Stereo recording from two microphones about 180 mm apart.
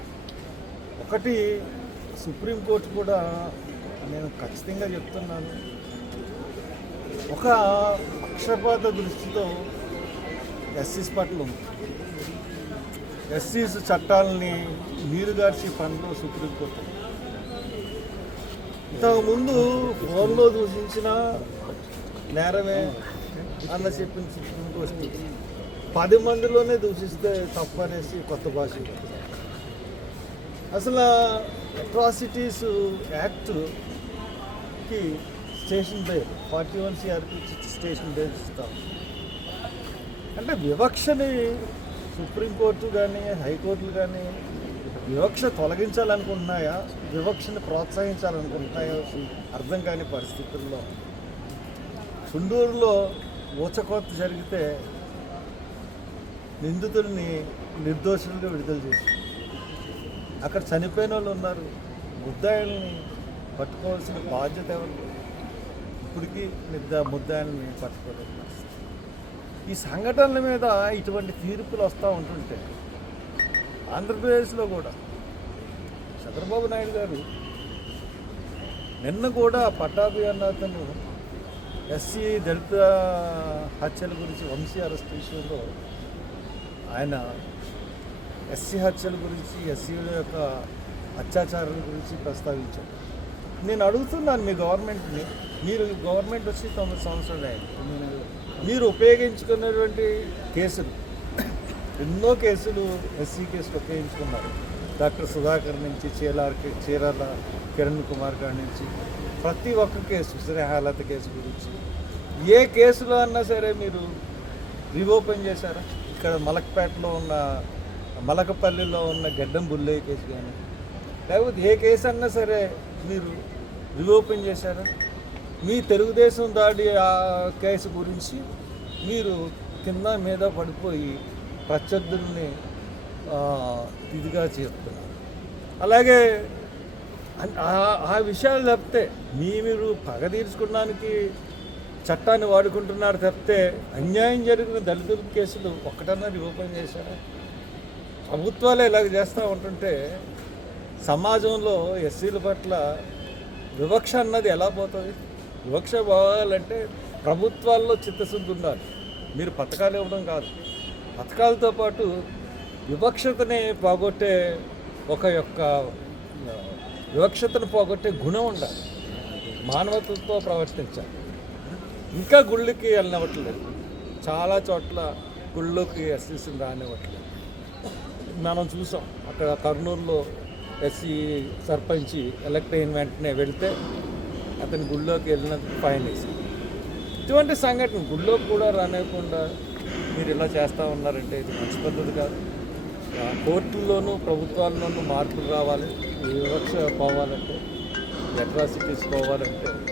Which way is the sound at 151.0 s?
15° right (ahead or behind).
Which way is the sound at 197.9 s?
25° left (ahead or behind).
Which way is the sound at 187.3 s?
20° right (ahead or behind).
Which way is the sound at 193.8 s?
15° right (ahead or behind).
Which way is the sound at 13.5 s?
15° right (ahead or behind).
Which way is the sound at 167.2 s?
20° right (ahead or behind).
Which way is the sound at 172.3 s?
20° right (ahead or behind).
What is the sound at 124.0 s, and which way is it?
Speech, 15° right (ahead or behind).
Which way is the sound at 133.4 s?
20° right (ahead or behind).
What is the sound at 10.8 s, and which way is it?
A man's voice, 15° right (ahead or behind).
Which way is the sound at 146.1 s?
20° right (ahead or behind).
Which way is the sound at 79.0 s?
15° right (ahead or behind).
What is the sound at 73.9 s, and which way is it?
Speech, 10° right (ahead or behind).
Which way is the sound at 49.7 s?
15° right (ahead or behind).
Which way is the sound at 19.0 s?
15° right (ahead or behind).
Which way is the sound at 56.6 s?
15° right (ahead or behind).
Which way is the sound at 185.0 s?
20° right (ahead or behind).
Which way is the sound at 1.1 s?
15° right (ahead or behind).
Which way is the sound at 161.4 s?
20° right (ahead or behind).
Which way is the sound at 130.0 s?
20° right (ahead or behind).